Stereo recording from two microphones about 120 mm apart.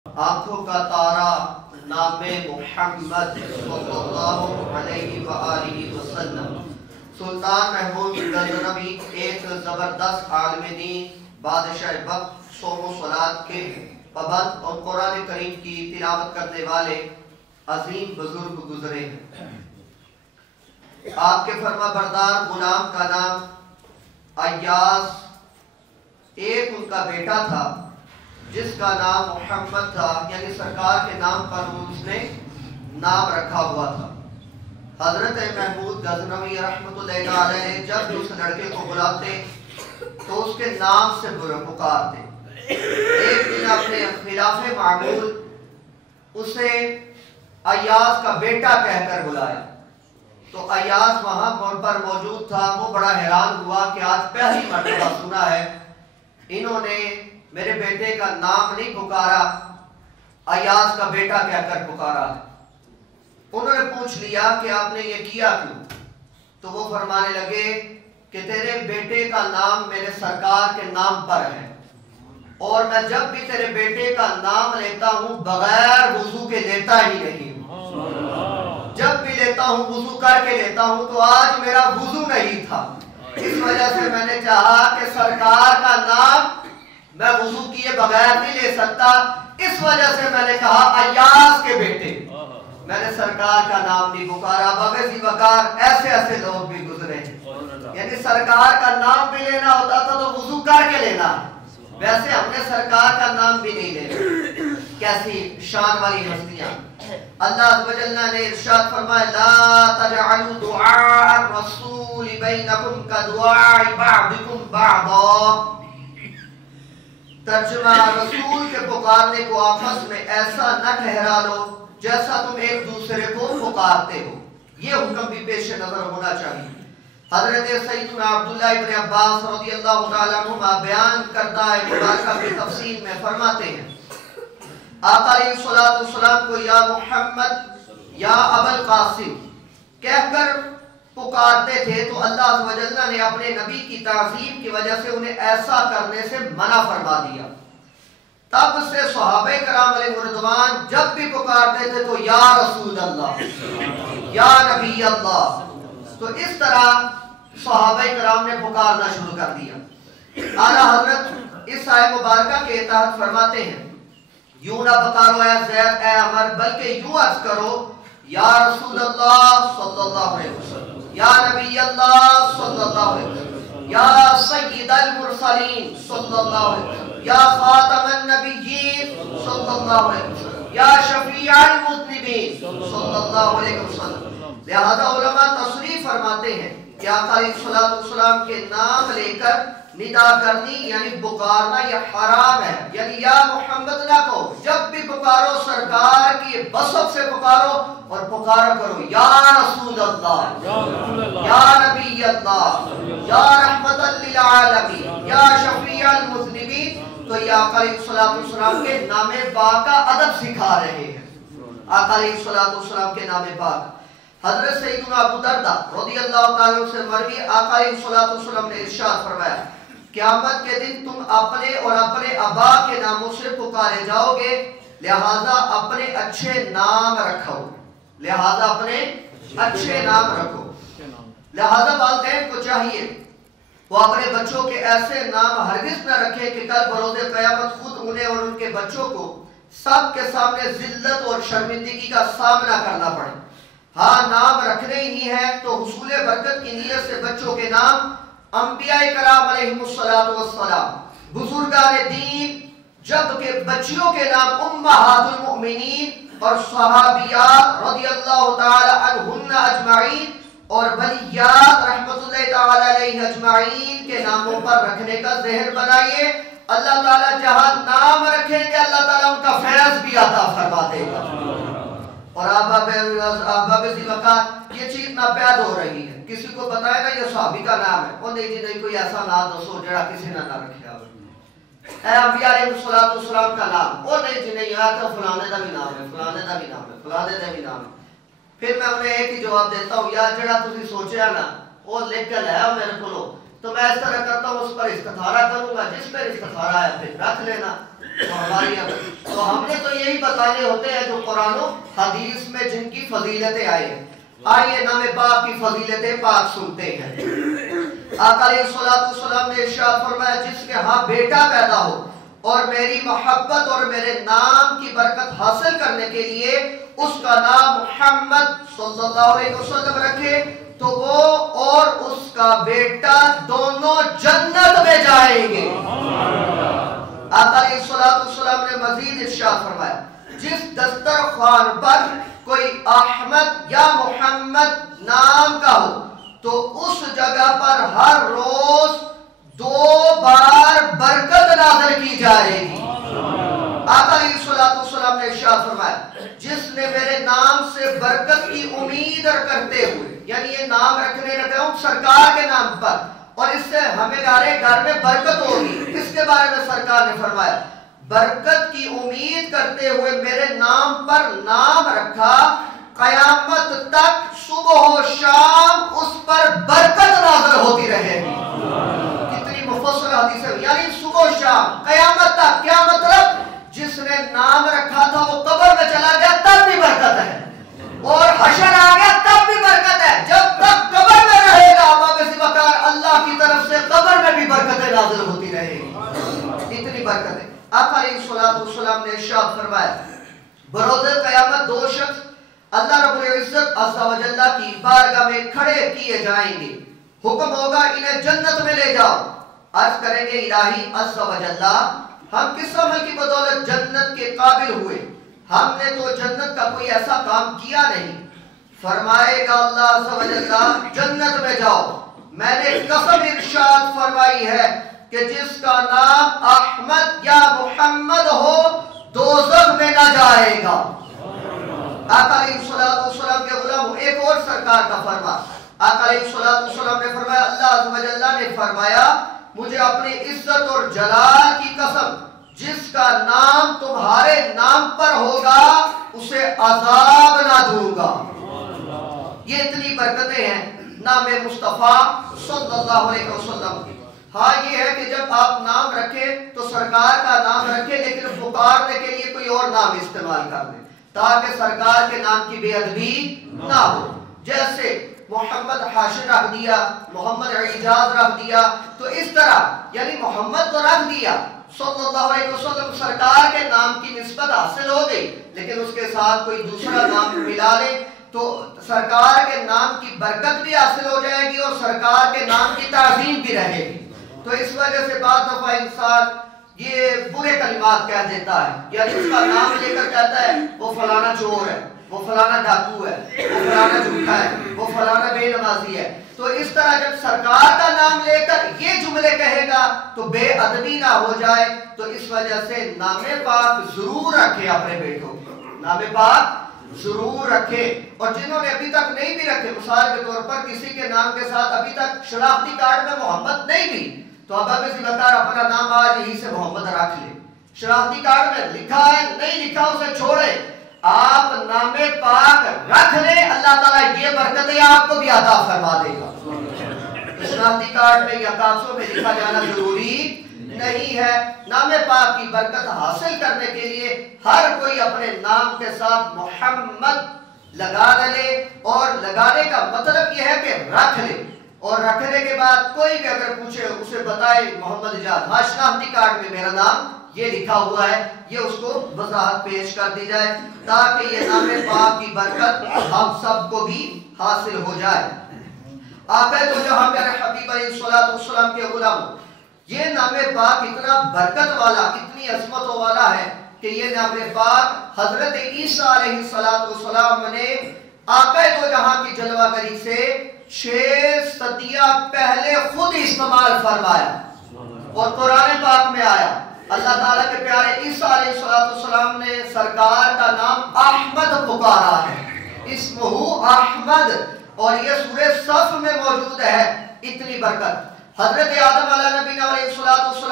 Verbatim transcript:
आंखों का तारा नामे मुहम्मद सल्लल्लाहु अलैहि व आलिहि वसल्लम। सुल्तान महमूद गजनवी एक ज़बरदस्त आलिम दीन, बादशाह वक्त, सोम सलात के पाबंद और कुरान करीम की तिलावत करने वाले अजीम बुजुर्ग गुजरे हैं। आपके फरमाबरदार गुलाम का नाम अय्यास, एक उनका बेटा था जिसका नाम मोहम्मद था, यानी सरकार के नाम पर उसने नाम रखा हुआ था। हजरत महमूद गजनवी रहमतुल्लाह अलैह जब उस लड़के को बुलाते तो उसके नाम से पुकारते। एक दिन अपने खिलाफे मामूल उसे अय्यास का बेटा कहकर बुलाया तो अय्यास वहां पर मौजूद था। वो बड़ा हैरान हुआ कि आज पहली मर्तबा सुना है इन्होंने मेरे बेटे का नाम नहीं पुकारा, अय्यास का बेटा कहकर पुकारा है। उन्होंने पूछ लिया कि आपने ये किया क्यों? तो वो फरमाने लगे कि तेरे बेटे का नाम मेरे सरकार के नाम पर है और मैं जब भी तेरे बेटे का नाम लेता हूं बगैर वुजू के लेता ही नहीं हूं। जब भी लेता हूं वुजू करके लेता हूं, तो आज मेरा वुजू नहीं था, इस वजह से मैंने चाहा कि सरकार का नाम मैं वुजू किए बगैर नहीं ले सकता, इस वजह से मैंने कहा अय्यास के बेटे। मैंने सरकार का नाम नहीं पुकारा। बगैर वकार ऐसे ऐसे लोग भी गुजरे हैं, यानी सरकार का नाम भी लेना होता था तो वुजू करके लेना, वैसे हमने सरकार का नाम भी नहीं लेना। कैसी शान वाली हस्तियां। अल्लाह वजल्ला ने इरशाद फरमाया, ला तजअलू दुआ रसूल बैनकुम का दुआ बअदिकुम बअदा। तर्जुमा, रसूल के पुकारने को आपस में ऐसा न ठहरा लो जैसा तुम एक दूसरे को पुकारते हो। ये हुक्म भी पेश नजर होना चाहिए। हजरत सैयदना अब्दुल्लाह इब्न अब्बास रज़ियल्लाहु ताला अन्हुमा बयान करता है, मुबारका की तफसील में फरमाते हैं, आका अलैहिस्सलातु वस्सलाम को या मोहम्मद या अबुल कासिम कहकर पुकारते थे तो अल्लाह वजल्ला ने अपने नबी की ताज़ीम की वजह से उन्हें ऐसा करने से मना फरमा दिया। तब से सहाबे कराम अलैहिर्रिज़वान जब भी पुकारते थे तो या रसूल अल्लाह, या नबी अल्लाह। तो इस तरह सहाबे कराम ने पुकारना शुरू कर दिया। आला हजरत इस आयत मुबारका के तहत फरमाते हैं, यूं ना पुकारो ऐ ज़ैद ऐ अमर, बल्कि यूं अर्ज करो या रसूल अल्लाह सल्लल्लाहु अलैहि वसल्लम, या नबी अल्लाह सल्लल्लाहु अलैहि वसल्लम, या सय्यिदल मुरसलीन सल्लल्लाहु अलैहि वसल्लम, या खातमन नबिय्यीन सल्लल्लाहु अलैहि वसल्लम, या शफीअल मुज़निबीन सल्लल्लाहु अलैहि वसल्लम। लिहाजा उलमा तशरीह फरमाते हैं कि आका अलैहिस्सलातु वस्सलाम के नाम लेकर निदा करनी यानी पुकारना यह हराम है। यानी या मोहम्मद ना को जब भी पुकारो सरकार की बसत से पुकारो और पुकारा करो या रसूल अल्लाह, या नबी अल्लाह, या रहमतल लिल आलमीन, या शफीअल मुज़निबीन। तो ये आका अलैहिस्सलातु वस्सलाम के नामे पाक का अदब सिखा रहे हैं। आका अलैहिस्सलातु वस्सलाम के नामे पाक। हजरत सैयदना अबू दरदा रज़ियल्लाहु ताला से मरवी आका अलैहिस्सलातु वस्सलाम ने इरशाद फरमाया, क़यामत के दिन तुम अपने और अपने अबा के नामों से पुकारे जाओगे, लिहाजा अपने अच्छे नाम रखो, लिहाजा अपने अच्छे नाम रखो। लिहाजा वालिदैन को चाहिए वो अपने बच्चों के ऐसे नाम हरगिज़ न रखे कि कल बरोज़े क़यामत खुद उन्हें और उनके बच्चों को सबके सामने जिल्लत और शर्मिंदगी का सामना करना पड़े। हाँ, नाम रखने ही है तो हुसूल बरकत की नीयत से बच्चों के नाम अंबियाए कराम अलैहिमुस्सलातु वस्सलाम, बुजुर्गाने दीन, जबकि बच्चियों के नाम उम्महातुल मुमिनीन और सहाबियात रज़ियल्लाहु ताला अन्हुन्ना अजमाइन और वलियात रहमतुल्लाहि ताला अलैहि अजमाइन के नामों पर रखने का ज़हन बनाइए। अल्लाह ताला जहां नाम रखेंगे अल्लाह ताला उनका फैज़ भी अता फरमा देगा। और ये चीज नापैद हो रही है, किसी को बताए ना ये सहाबी का नाम है, और नहीं जी नहीं कोई ऐसा नाम दसो जरा किसी ने ना रखा है अंबिया अलैहिस्सलातु वस्सलाम का नाम, और नहीं जी नहीं यार तो फलाने का भी नाम है, फलाने का भी नाम है, फलाने का भी नाम है। फिर मैं उन्हें एक ही जवाब देता हूं, यार जरा तुसी सोचा ना वो लिख के लाया मेरे को तो मैं इस तरह करता हूँ, उस पर इस्तिखारा करूंगा, जिस पर इस्तिखारा है फिर रख लेना। तो हमारी तो हमने तो यही बताने होते हैं जो कुरान हदीस में जिनकी फजीलतें आई हैं। आइए नाम पाक की फजीलतें पाक सुनते हैं। आका अलैहिस्सलातु वस्सलाम ने इरशाद फरमाया, जिसके यहाँ बेटा पैदा हो और मेरी मोहब्बत और मेरे नाम की बरकत हासिल करने के लिए उसका नाम मुहम्मद सल्लल्लाहु अलैहि वसल्लम रखे तो वो और उसका बेटा दोनों जन्नत में जाएंगे। आका अलैहिस्सलातु वस्सलाम ने मजीद इरशाद फरमाया, जिस दस्तरख्वान पर कोई अहमद या मोहम्मद नाम का हो तो उस जगह पर हर रोज दो बार बरकत नाज़िल की जाएगी। आका अलैहिस्सलातु वस्सलाम ने इरशाद फरमाया, जिसने मेरे नाम से बरकत की उम्मीद करते हुए, यानी ये नाम रखने लगा हूं सरकार के नाम पर और इससे हमारे घर में बरकत होगी, इसके बारे में सरकार ने फरमाया, बरकत की उम्मीद करते हुए मेरे नाम पर नाम रखा, कयामत तक सुबह शाम उस पर बरकत नाज़िल होती रहेगी। कितनी मुफस्सल हदीस है, यानी सुबह शाम कयामत तक। क्या मतलब? जिसने नाम रखा था वो कब्र में चला गया तब भी बरकत है, और हशर आ गया तब भी बरकत है। जब तक कब्र में रहेगा अल्लाह की तरफ से कब्र में भी बरकतें नाज़िल होती रहेगी। इतनी बरकतें। आका अलैहिस्सलातु वस्सलाम ने इरशाद फरमाया, बरोज़े क़यामत दो शख्स अल्लाह रब्बुल इज्जत अज़्ज़ा व जल्ला की बारगाह में खड़े किए जाएंगे। हुक्म होगा इन्हें जन्नत में ले जाओ। अर्ज करेंगे, इलाही अज़्ज़ा व जल्ला, हम किस अमल की बदौलत जन्नत के काबिल हुए? हमने तो जन्नत का कोई ऐसा काम किया नहीं। फरमाएगा अल्लाह अज़्ज़ा व जल्ला, जन्नत में जाओ। मैंने कसम इरशाद फरमाई है कि जिसका नाम अहमद या मुहम्मद हो दोज़ख में न जाएगा। आका अलैहिस्सलातु वस्सलाम के गुलाम एक और सरकार का फरमा। आका अलैहिस्सलातु वस्सलाम ने फरमाया, अल्लाह अज़्ज़ा व जल्ला ने फरमाया, मुझे अपनी इज्जत और जलाल की कसम, जिसका नाम तुम्हारे नाम पर होगा उसे अजाब ना दूंगा। ये इतनी बरकतें हैं नामे मुस्तफा सल्लल्लाहु अलैहि वसल्लम की। हाँ ये है कि जब आप नाम रखें तो सरकार का नाम रखें, लेकिन पुकारने के लिए कोई और नाम इस्तेमाल कर दें ताकि सरकार के नाम की बेअदबी ना हो। जैसे मोहम्मद हाशिर रख दिया, मोहम्मद इजाज रख दिया, तो इस तरह यानी मोहम्मद तो रख दिया, सल्लल्लाहु अलैहि वसल्लम सरकार के नाम की निस्बत हासिल हो गई, लेकिन उसके साथ कोई दूसरा नाम मिला ले तो सरकार के नाम की बरकत भी हासिल हो जाएगी और सरकार के नाम की ताज़ीम भी रहेगी। तो इस वजह से बाद दफा इंसान ये बुरे कलिमात कह देता है, यानी उसका नाम लेकर कहता है वो फलाना चोर है, वो फलाना डाकू है, वो फलाना झूठा है, वो फलाना बेनमाजी है। तो इस तरह जब सरकार का नाम लेकर ये जुमले कहेगा तो बेअदबी ना हो जाए। तो इस वजह से नामे पाक जरूर रखे अपने बेटों को, नामे पाक जरूर रखे। और जिन्होंने अभी तक नहीं भी रखे, मिसाल के तौर पर किसी के नाम के साथ अभी तक शनाख्ती कार्ड में मोहम्मद नहीं भी, तो अब अब इसी बता अपना नाम आज यही से मोहम्मद रख ले। शनाख्ती कार्ड में लिखा है नहीं लिखा उसे छोड़े, आप नामे पाक रख ले, अल्लाह ताला ये बरकतें आपको भी अता फरमा देगा। तो शनाख्ती कार्ड में या कागजों में लिखा जाना जरूरी नहीं है। नामे पाक की बरकत हासिल करने के लिए हर कोई अपने नाम के साथ मोहम्मद लगा ले, और लगाने का मतलब यह है कि रख ले, और रखने के बाद कोई भी अगर पूछे उसे बताए मोहम्मद इजाज, हाँ शनाख्ती कार्ड में मेरा नाम ये लिखा हुआ है, ये उसको वजाहत पेश कर दी जाए ताकि ये नामे पाक की बरकत हम सबको भी हासिल हो जाए। आका तो जहां मेरे हबीब अलैहिस्सलातु वस्सलाम के गुलाम, ये नामे पाक इतना बरकत वाला, इतनी अज़मतों वाला है कि ये नामे पाक हजरत ईसा अलैहिस्सलातु वस्सलाम ने आका तो जहां की जलवागरी से छह सदियां पहले खुद इस्तेमाल फरमाया और कुरान पाक में आया। अल्लाह ताला के प्यारे ईसा अलैहिस्सलाम ने सरकार का नाम अहमद पुकारा है, इस्मुहु अहमद, और ये सूरह सफ में मौजूद है। इतनी बरकत हजरत आदम अलैहिस्सलाम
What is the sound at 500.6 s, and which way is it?
A man's voice, 55° left (ahead or behind).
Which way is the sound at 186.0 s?
55° left (ahead or behind).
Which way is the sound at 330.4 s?
55° left (ahead or behind).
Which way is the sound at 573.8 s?
50° left (ahead or behind).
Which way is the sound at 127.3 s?
55° left (ahead or behind).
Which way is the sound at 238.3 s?
40° left (ahead or behind).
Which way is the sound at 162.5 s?
55° left (ahead or behind).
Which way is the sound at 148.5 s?
55° left (ahead or behind).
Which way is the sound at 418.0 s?
55° left (ahead or behind).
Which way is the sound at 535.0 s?
55° left (ahead or behind).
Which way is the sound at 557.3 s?
55° left (ahead or behind).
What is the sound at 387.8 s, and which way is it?
A man's voice, 55° left (ahead or behind).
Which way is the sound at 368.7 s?
45° left (ahead or behind).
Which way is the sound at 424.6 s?
55° left (ahead or behind).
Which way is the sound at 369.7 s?
55° left (ahead or behind).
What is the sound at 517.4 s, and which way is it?
A man's voice, 55° left (ahead or behind).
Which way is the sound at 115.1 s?
60° left (ahead or behind).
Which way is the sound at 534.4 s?
55° left (ahead or behind).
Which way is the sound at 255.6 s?
60° left (ahead or behind).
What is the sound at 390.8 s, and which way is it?
A man's voice, 60° left (ahead or behind).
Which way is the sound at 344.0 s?
55° left (ahead or behind).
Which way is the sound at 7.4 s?
60° left (ahead or behind).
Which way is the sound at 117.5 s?
55° left (ahead or behind).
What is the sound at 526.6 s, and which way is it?
Speech, 45° left (ahead or behind).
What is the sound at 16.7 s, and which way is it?
Speech, 50° left (ahead or behind).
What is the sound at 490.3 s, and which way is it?
A man's voice, 55° left (ahead or behind).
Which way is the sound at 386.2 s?
60° left (ahead or behind).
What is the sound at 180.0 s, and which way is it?
A woman's voice, 45° left (ahead or behind).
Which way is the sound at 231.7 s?
60° left (ahead or behind).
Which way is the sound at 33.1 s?
55° left (ahead or behind).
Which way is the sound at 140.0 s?
55° left (ahead or behind).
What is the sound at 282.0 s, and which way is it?
Speech, 50° left (ahead or behind).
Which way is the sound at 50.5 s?
50° left (ahead or behind).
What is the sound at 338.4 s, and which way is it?
A man's voice, 60° left (ahead or behind).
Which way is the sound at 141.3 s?
55° left (ahead or behind).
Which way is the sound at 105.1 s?
55° left (ahead or behind).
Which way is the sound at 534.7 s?
35° left (ahead or behind).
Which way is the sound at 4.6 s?
40° left (ahead or behind).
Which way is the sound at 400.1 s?
55° left (ahead or behind).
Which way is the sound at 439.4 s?
55° left (ahead or behind).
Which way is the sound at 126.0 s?
35° left (ahead or behind).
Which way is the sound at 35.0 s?
55° left (ahead or behind).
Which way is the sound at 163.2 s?
55° left (ahead or behind).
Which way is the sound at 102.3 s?
55° left (ahead or behind).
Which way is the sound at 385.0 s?
60° left (ahead or behind).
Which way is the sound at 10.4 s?
50° left (ahead or behind).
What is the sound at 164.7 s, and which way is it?
A woman's voice, 55° left (ahead or behind).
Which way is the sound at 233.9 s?
55° left (ahead or behind).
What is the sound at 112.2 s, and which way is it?
A man's voice, 55° left (ahead or behind).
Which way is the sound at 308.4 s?
55° left (ahead or behind).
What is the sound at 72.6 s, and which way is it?
A man's voice, 55° left (ahead or behind).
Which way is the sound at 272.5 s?
55° left (ahead or behind).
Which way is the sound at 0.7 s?
55° left (ahead or behind).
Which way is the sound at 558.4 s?
55° left (ahead or behind).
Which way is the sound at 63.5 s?
50° left (ahead or behind).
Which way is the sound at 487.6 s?
55° left (ahead or behind).